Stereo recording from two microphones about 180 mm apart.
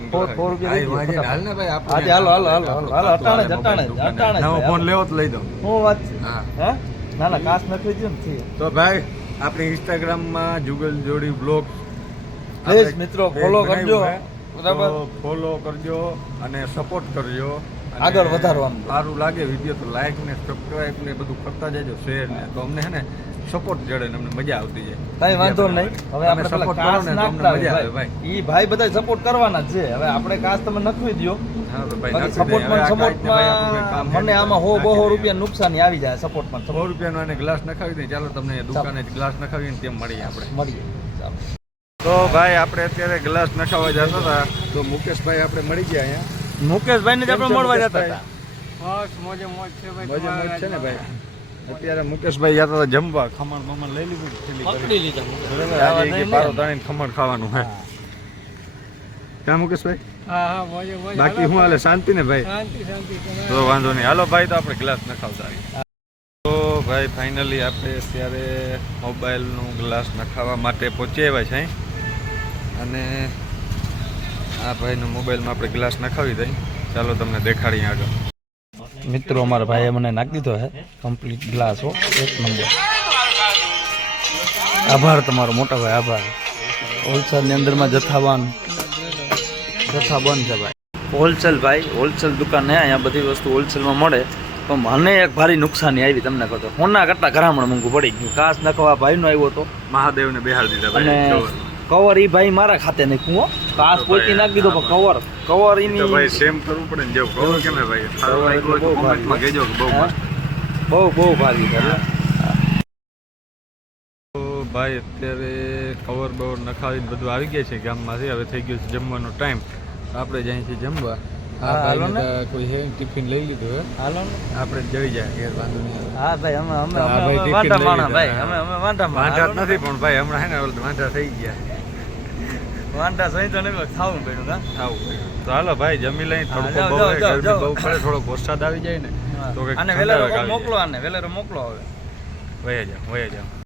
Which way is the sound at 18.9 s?
15° right (ahead or behind).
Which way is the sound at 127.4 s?
5° left (ahead or behind).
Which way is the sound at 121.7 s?
15° left (ahead or behind).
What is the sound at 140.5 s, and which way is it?
Speech, 25° left (ahead or behind).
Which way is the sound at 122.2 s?
35° right (ahead or behind).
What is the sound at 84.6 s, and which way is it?
Music, 30° right (ahead or behind).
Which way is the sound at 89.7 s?
10° right (ahead or behind).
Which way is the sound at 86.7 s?
35° right (ahead or behind).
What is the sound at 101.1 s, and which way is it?
Speech, 35° right (ahead or behind).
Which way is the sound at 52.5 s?
15° left (ahead or behind).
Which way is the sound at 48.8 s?
5° left (ahead or behind).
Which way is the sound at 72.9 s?
5° left (ahead or behind).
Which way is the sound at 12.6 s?
20° left (ahead or behind).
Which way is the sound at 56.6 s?
Centre (ahead or behind).